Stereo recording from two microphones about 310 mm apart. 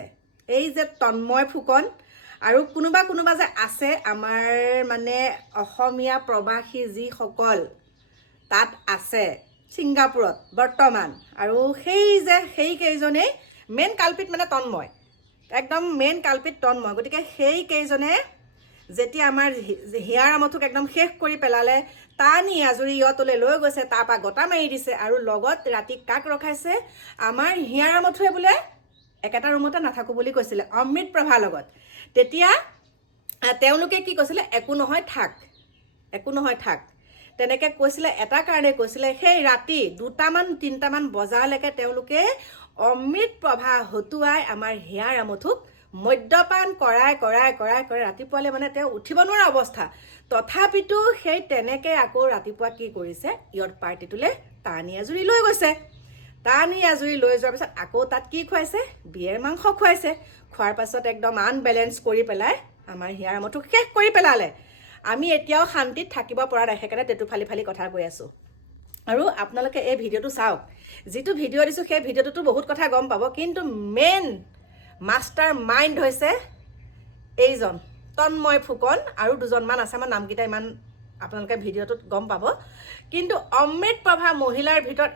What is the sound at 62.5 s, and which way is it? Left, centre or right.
A woman's voice, right.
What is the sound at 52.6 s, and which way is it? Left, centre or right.
Speech, right.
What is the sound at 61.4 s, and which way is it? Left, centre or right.
A woman's voice, centre.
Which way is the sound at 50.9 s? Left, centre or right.
Centre.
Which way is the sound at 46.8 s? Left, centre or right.
Right.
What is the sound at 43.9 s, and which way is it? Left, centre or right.
Speech, right.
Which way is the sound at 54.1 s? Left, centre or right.
Centre.